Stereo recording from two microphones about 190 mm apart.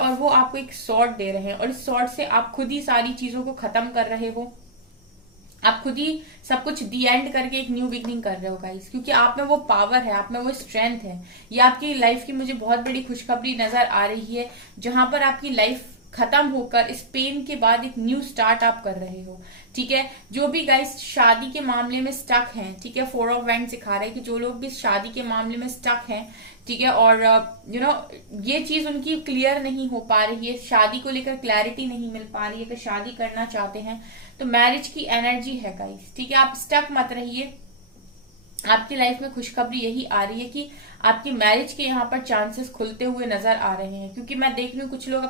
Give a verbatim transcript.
और वो आपको एक स्वॉर्ड दे रहे हैं और इस स्वॉर्ड से आप खुद ही सारी चीजों को खत्म कर रहे हो, आप खुद ही सब कुछ दी एंड करके एक न्यू बिगनिंग कर रहे हो गाइस, क्योंकि आप में वो पावर है, आप में वो स्ट्रेंथ है। ये आपकी लाइफ की मुझे बहुत बड़ी खुशखबरी नजर आ रही है, जहां पर आपकी लाइफ खत्म होकर इस पेन के बाद एक न्यू स्टार्ट आप कर रहे हो, ठीक है। जो भी गाइस शादी के मामले में स्टक हैं, ठीक है, फोर ऑफ वैंड सिखा रहे हैं कि जो लोग भी शादी के मामले में स्टक हैं, ठीक है, और यू नो ये चीज उनकी क्लियर नहीं हो पा रही है, शादी को लेकर क्लैरिटी नहीं मिल पा रही है, अगर शादी करना चाहते हैं तो मैरिज की एनर्जी है गाइस, ठीक है। आप स्टक मत रहिए, आपकी लाइफ में खुशखबरी यही आ रही है कि आपकी मैरिज के यहाँ पर चांसेस खुलते हुए नजर आ रहे हैं, क्योंकि मैं देख रही हूँ कुछ लोग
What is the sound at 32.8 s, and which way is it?
A woman's voice, 50° right (ahead or behind).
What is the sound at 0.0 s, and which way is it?
A woman's voice, 55° right (ahead or behind).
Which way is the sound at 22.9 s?
65° right (ahead or behind).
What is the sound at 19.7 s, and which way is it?
A woman's voice, 55° right (ahead or behind).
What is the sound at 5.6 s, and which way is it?
A woman's voice, 55° right (ahead or behind).